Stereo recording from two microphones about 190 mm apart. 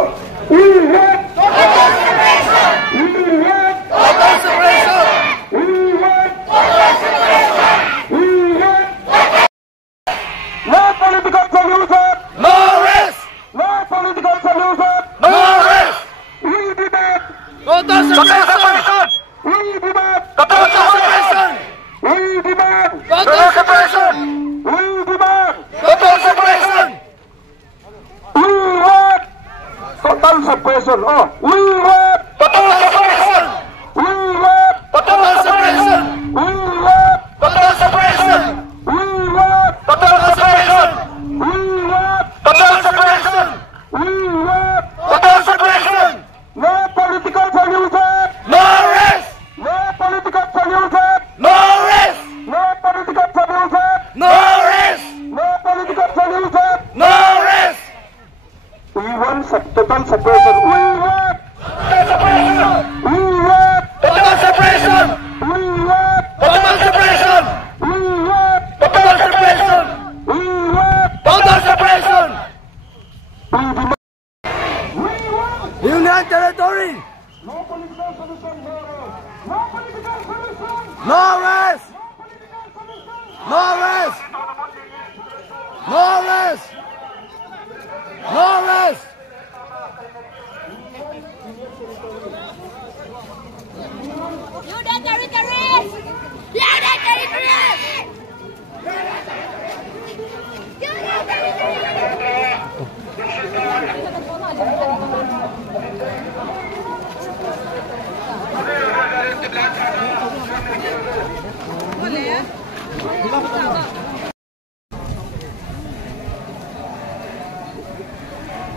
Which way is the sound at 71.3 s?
5° left (ahead or behind).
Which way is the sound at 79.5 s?
15° left (ahead or behind).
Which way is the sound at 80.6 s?
15° left (ahead or behind).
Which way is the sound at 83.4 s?
15° left (ahead or behind).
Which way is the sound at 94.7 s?
25° left (ahead or behind).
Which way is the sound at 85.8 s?
20° left (ahead or behind).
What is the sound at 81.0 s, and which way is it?
Music, 15° left (ahead or behind).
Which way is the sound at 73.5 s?
25° left (ahead or behind).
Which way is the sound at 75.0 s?
25° left (ahead or behind).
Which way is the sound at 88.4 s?
25° left (ahead or behind).